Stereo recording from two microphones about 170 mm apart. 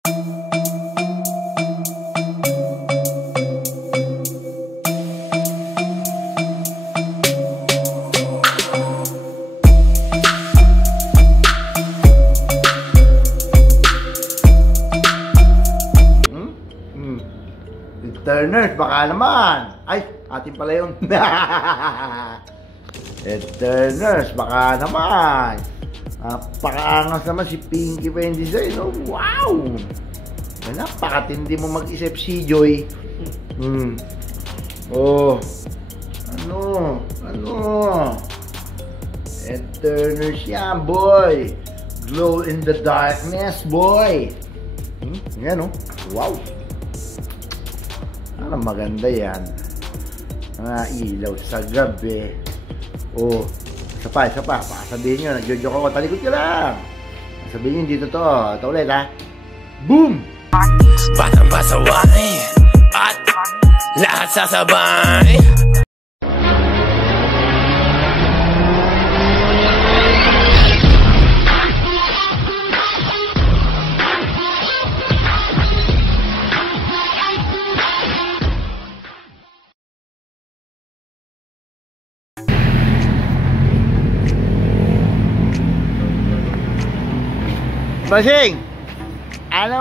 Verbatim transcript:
Eternals, baka naman. Ay, atin pala yun. Eternals, baka naman. Napakaangas naman si Pinky pa yung design, no? Wow! Napakatindi mo mag-isip si Joy. Hmm. Oh. Ano? Ano? Eternals yan, boy. Glow in the darkness, boy. Hmm? Yan, no? Wow! Ano maganda yan. Mga ilaw sa gabi. Oh, isa pa, isa pa. Pakasabihin nyo, nagjojoke ako. Talikod ka lang. Sabihin nyo, dito to. Ito ulit, ha. Boom! Batang pasaway at lahat sasabay. Basing, ano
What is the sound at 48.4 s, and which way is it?
Speech, 15° left (ahead or behind).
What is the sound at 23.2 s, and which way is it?
Music, 15° left (ahead or behind).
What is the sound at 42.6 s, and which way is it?
Music, 10° left (ahead or behind).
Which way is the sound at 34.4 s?
Centre (ahead or behind).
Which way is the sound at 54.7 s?
Centre (ahead or behind).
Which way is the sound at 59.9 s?
5° left (ahead or behind).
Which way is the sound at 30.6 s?
5° left (ahead or behind).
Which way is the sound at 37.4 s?
5° left (ahead or behind).